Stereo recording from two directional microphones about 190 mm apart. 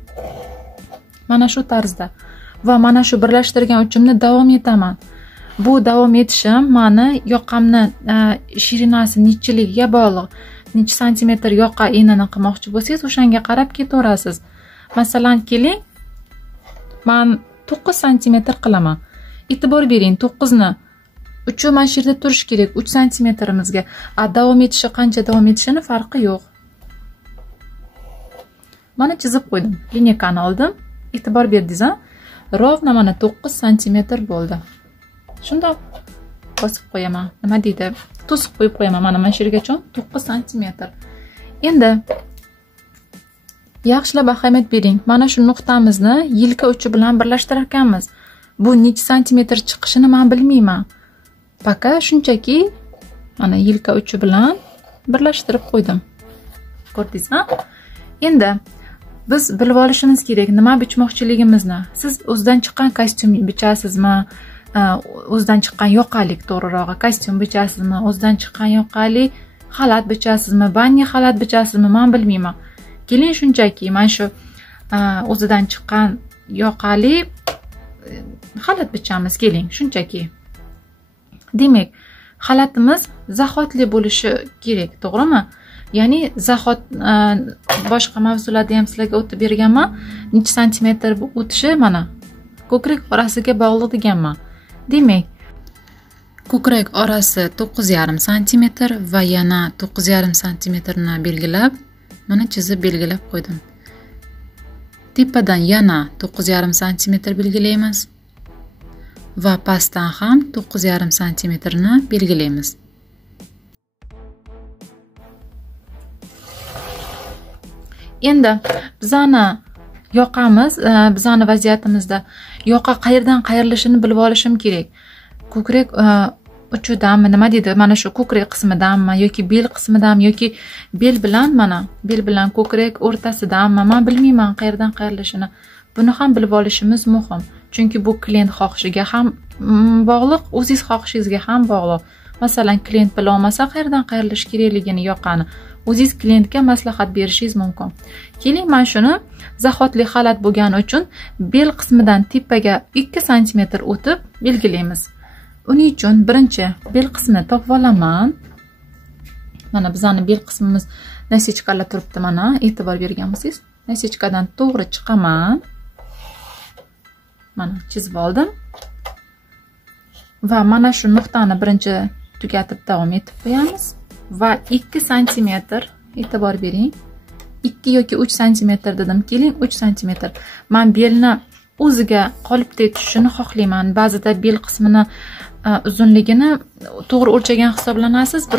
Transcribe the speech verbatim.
Mana shu tarzda va mana shu birlashtirgan uchimni davom etaman. Bu davom etishim mani yoqamni shirinasi nechiligiga bog'liq. Necha santimetr yoqa enini qilmoqchi bo'lsangiz, o'shanga qarab ketaverasiz. Masalan, keling, men to'qqiz santimetr qilaman. E'tibor bering, to'qqiz ni uchi mana shu yerda turish kerak, uch santimetrimizga. A davom etishi qancha davom etishini farqi yo'q. Mana chizib qo'ydim. Lineykani oldim. E'tibor berdingiz, ha? Rovna mana to'qqiz santimetr bo'ldi. Shunda bosib qo'yaman. Nima deydi? To'sib qo'yib qo'yaman. Mana mana shu yergacha to'qqiz santimetr. Endi yaxshilab ahamiyat bering. Mana shu nuqtamizni yelka uchi bilan birlashtirar ekanmiz. Bu necha santimetr chiqishini men bilmayman. Faqat shunchaki mana yelka uchi bilan birlashtirib qo'ydim. Ko'rdingizmi? Endi biz bilib olishimiz kerak nima bichmoqchiligimizni. Siz o'zidan chiqqan kostyum bichasizmi? O'zidan chiqqan yoqalik, to'g'rirog'i, kostyum bichasizmi? O'zidan chiqqan yoqalik xalat bichasizmi? Banni xalat bichasizmi? Men bilmayman. Keling shunchaki mana shu o'zidan chiqqan yoqali xalat bichamiz, keling, shunchaki. Demak, xalatimiz zahotli bo'lishi kerak, to'g'rimi? Ya'ni zahot boshqa mavzularda ham sizlarga o'tib berganman. Necha santimetr o'tishi mana ko'krak orasiga bog'liq deganman. Demak, ko'krak orasi to'qqiz yarim santimetr va yana to'qqiz yarim santimetrni belgilab, mana chizib belgilab qo'ydim. Tepadan yana to'qqiz yarim santimetr belgilaymiz va pastdan ham to'qqiz yarim santimetrni belgilaymiz. Endi bizani yoqamiz, bizani vaziyatimizda yoqa qayerdan qayrilishini bilib olishim kerak. Ko'krak uchidanmi, nima deydi? Mana shu ko'krak qismidanmi yoki bel qismidanmi yoki bel bilan mana bel bilan ko'krak o'rtasidanmi, men bilmayman qayerdan qayrilishini. Buni ham bilib olishimiz muhim. Chunki bu klient xohishiga ham bog'liq, o'zingiz xohishingizga ham bog'liq. Masalan, klient bila olmasa qayerdan qayrilish kerakligini yoqani o'zingiz klientga maslahat berishingiz mumkin. Keling, men shuni zahotli xalat bo'lgani uchun bel qismidan tepaga ikki santimetr o'tib belgilaymiz. Uning uchun birinchi bel qismini topib olaman. Mana bizning bel qismimiz nasechkalar turibdi, mana e'tibor bergan bo'lsangiz, nasechkadan to'g'ri chiqaman. Mana chizib oldim. Va mana shu nuqtani birinchi tugatib davom etib qo'yamiz va ikki santimetr, e'tibor bering. ikki yoki uch santimetr dedim. Keling, uch santimetr. Men belni o'ziga qolipday tushishini xohlayman. Ba'zida bel qismini uzunligini to'g'ri o'lchagan hisoblanasiz, bir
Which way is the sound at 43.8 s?
15° left (ahead or behind).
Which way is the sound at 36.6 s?
10° left (ahead or behind).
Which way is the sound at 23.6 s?
15° left (ahead or behind).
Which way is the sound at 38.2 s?
25° left (ahead or behind).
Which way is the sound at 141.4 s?
5° right (ahead or behind).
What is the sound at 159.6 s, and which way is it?
A woman's voice, 30° right (ahead or behind).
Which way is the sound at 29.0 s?
15° left (ahead or behind).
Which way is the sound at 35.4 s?
40° left (ahead or behind).